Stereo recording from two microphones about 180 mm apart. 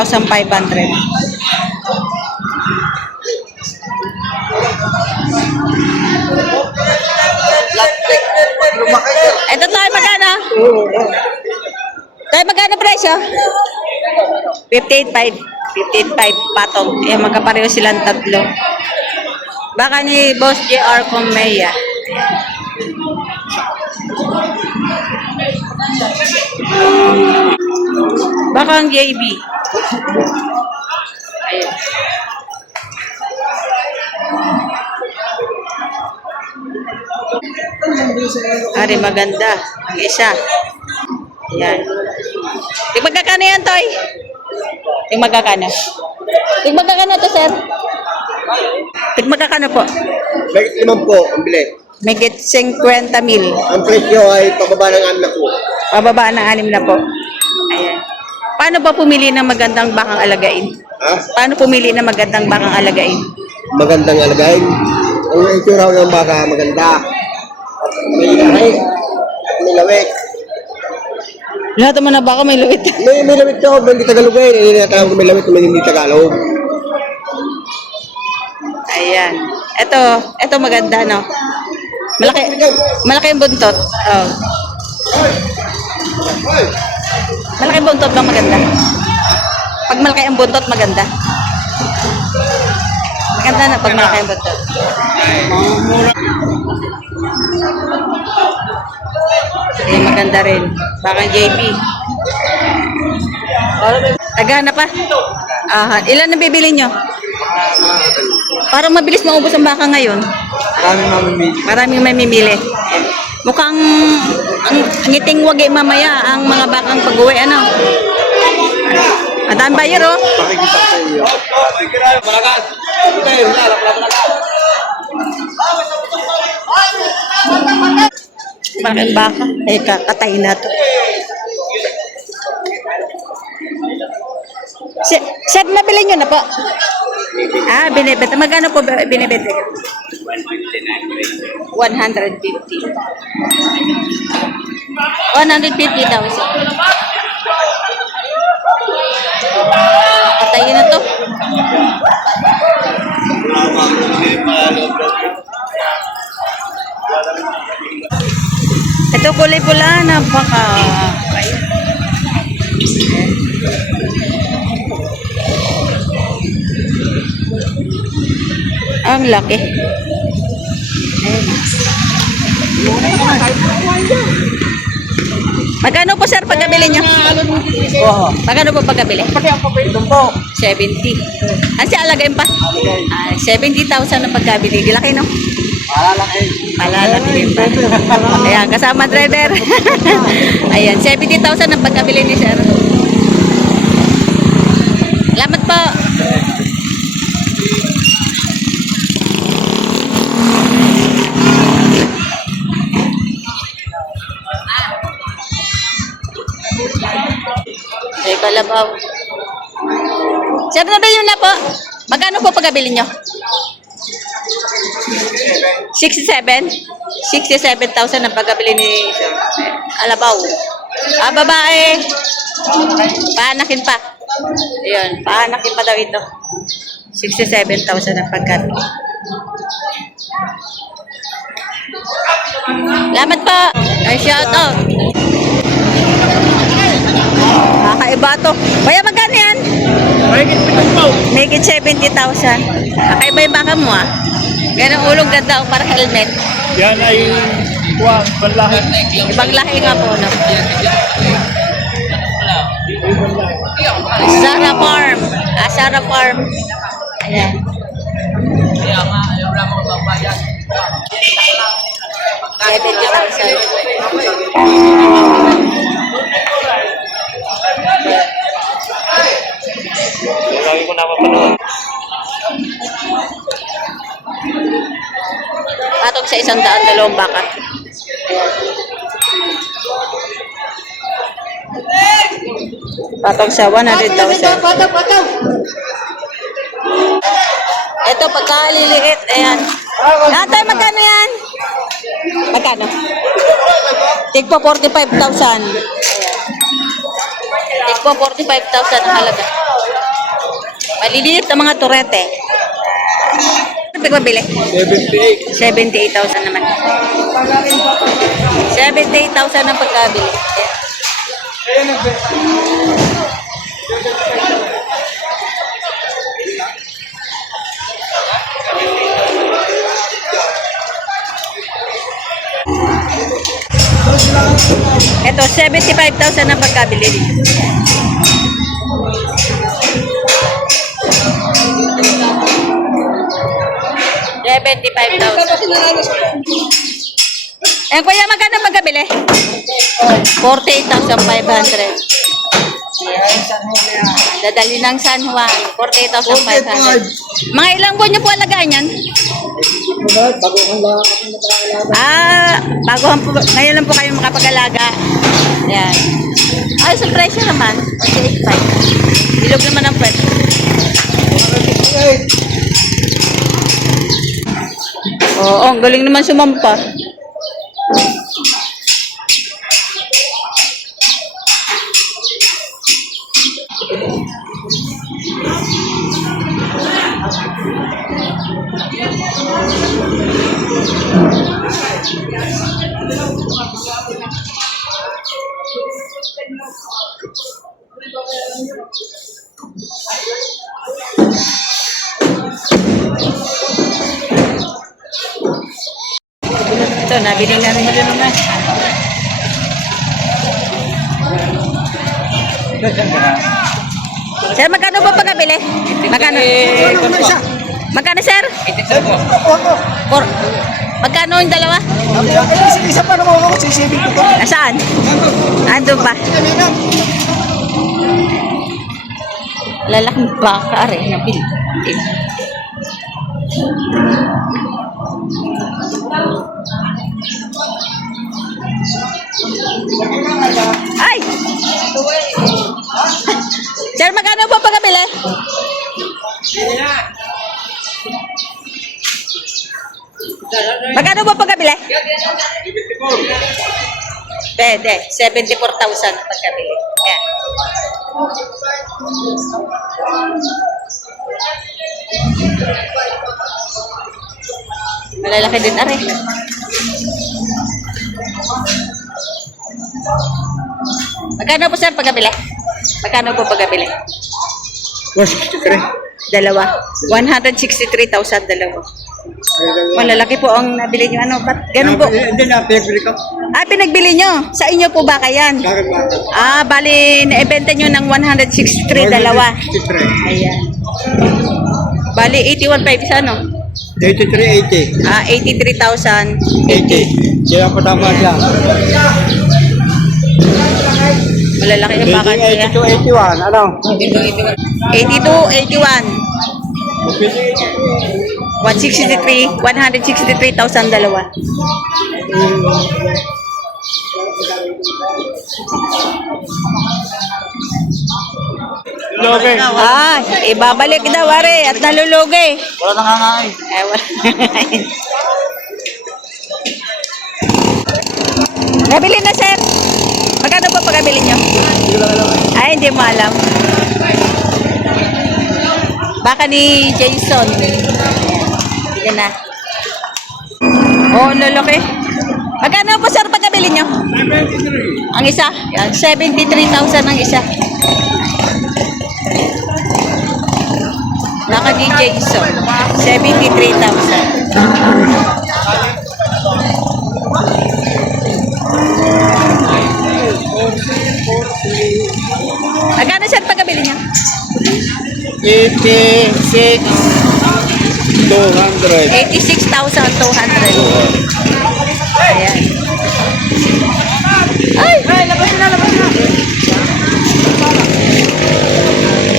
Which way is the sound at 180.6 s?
5° right (ahead or behind).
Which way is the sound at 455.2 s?
Centre (ahead or behind).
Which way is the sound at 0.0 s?
15° left (ahead or behind).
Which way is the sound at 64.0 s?
20° right (ahead or behind).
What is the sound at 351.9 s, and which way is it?
Speech, centre (ahead or behind).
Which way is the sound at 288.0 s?
15° left (ahead or behind).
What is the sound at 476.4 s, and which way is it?
Speech, 5° left (ahead or behind).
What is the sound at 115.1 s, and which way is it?
Speech, 5° right (ahead or behind).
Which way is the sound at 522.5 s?
5° left (ahead or behind).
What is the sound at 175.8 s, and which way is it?
Speech, 5° left (ahead or behind).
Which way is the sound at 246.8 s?
40° right (ahead or behind).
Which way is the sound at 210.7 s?
Centre (ahead or behind).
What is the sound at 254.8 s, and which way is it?
Music, centre (ahead or behind).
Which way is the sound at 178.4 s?
5° right (ahead or behind).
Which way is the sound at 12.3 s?
20° left (ahead or behind).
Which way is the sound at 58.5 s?
Centre (ahead or behind).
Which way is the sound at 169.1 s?
5° right (ahead or behind).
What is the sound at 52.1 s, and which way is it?
A man's voice, 15° left (ahead or behind).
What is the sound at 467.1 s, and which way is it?
Speech, centre (ahead or behind).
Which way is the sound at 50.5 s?
5° right (ahead or behind).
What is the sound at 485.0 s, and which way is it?
Speech, centre (ahead or behind).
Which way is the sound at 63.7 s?
35° right (ahead or behind).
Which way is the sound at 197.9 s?
65° left (ahead or behind).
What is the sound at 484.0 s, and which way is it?
Speech, 60° left (ahead or behind).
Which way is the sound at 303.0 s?
60° left (ahead or behind).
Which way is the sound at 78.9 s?
Centre (ahead or behind).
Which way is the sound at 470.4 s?
15° left (ahead or behind).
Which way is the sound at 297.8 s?
5° right (ahead or behind).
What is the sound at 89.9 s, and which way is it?
Speech, 5° right (ahead or behind).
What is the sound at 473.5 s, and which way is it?
A woman's voice, 10° left (ahead or behind).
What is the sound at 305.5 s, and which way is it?
A woman's voice, 10° left (ahead or behind).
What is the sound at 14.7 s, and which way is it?
A man's voice, 10° left (ahead or behind).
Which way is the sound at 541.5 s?
5° right (ahead or behind).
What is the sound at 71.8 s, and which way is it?
A man's voice, 35° left (ahead or behind).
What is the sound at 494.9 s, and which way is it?
Speech, 5° left (ahead or behind).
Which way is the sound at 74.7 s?
30° right (ahead or behind).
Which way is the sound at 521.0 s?
55° left (ahead or behind).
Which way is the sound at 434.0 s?
20° left (ahead or behind).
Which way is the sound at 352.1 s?
10° left (ahead or behind).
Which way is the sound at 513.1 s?
20° left (ahead or behind).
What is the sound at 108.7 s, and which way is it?
A man's voice, 5° left (ahead or behind).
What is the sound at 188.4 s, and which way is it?
Speech, 5° left (ahead or behind).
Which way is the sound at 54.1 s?
25° right (ahead or behind).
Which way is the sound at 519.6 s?
60° left (ahead or behind).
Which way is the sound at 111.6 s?
Centre (ahead or behind).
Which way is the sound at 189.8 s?
5° left (ahead or behind).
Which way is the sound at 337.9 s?
Centre (ahead or behind).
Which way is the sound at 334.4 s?
10° right (ahead or behind).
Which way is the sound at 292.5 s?
35° left (ahead or behind).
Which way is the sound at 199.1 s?
45° left (ahead or behind).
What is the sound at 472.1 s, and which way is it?
Speech, 75° left (ahead or behind).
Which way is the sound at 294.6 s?
20° left (ahead or behind).